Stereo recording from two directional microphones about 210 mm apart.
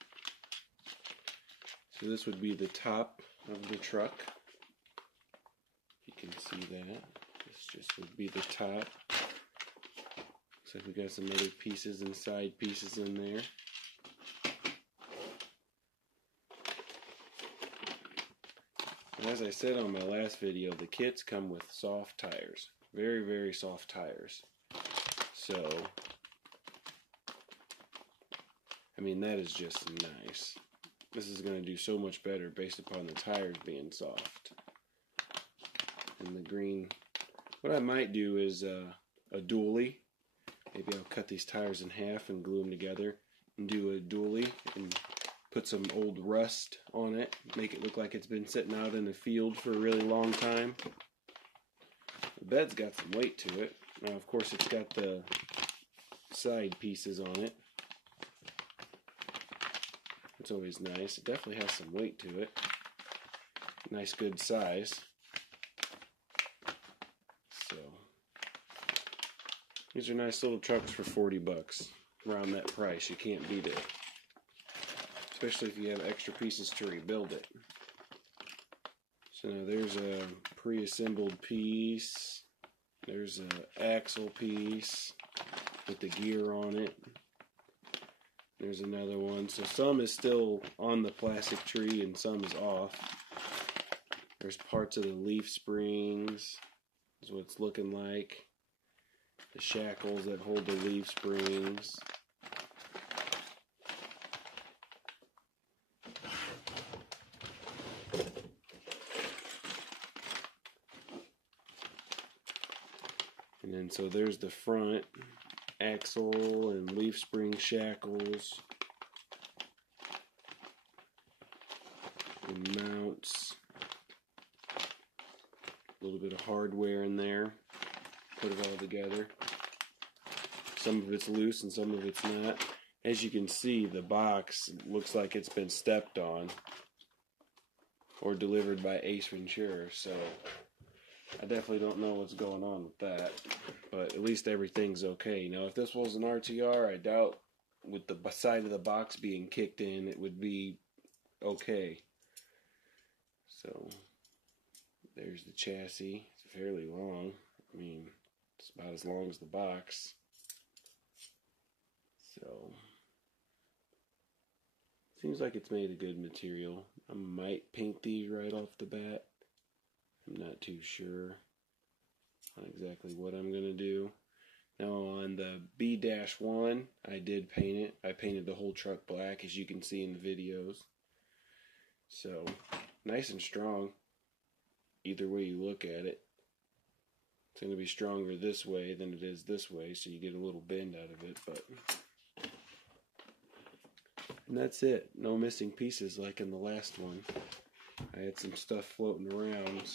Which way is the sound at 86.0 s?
45° right (ahead or behind).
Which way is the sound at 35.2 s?
10° right (ahead or behind).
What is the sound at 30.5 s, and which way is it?
Typing, 15° right (ahead or behind).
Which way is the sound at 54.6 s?
25° right (ahead or behind).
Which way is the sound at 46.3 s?
50° right (ahead or behind).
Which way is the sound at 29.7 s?
20° right (ahead or behind).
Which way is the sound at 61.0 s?
40° right (ahead or behind).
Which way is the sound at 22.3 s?
45° right (ahead or behind).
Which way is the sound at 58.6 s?
25° right (ahead or behind).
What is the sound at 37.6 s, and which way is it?
Speech, 45° right (ahead or behind).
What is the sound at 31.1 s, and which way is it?
Speech, 45° right (ahead or behind).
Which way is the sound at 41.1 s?
45° right (ahead or behind).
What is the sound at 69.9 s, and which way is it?
Speech, 50° right (ahead or behind).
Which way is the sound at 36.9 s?
20° right (ahead or behind).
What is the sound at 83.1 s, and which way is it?
Speech, 45° right (ahead or behind).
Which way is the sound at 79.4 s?
45° right (ahead or behind).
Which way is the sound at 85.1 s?
25° right (ahead or behind).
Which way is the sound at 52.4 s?
45° right (ahead or behind).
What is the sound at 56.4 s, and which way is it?
Speech, 40° right (ahead or behind).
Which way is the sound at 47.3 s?
25° right (ahead or behind).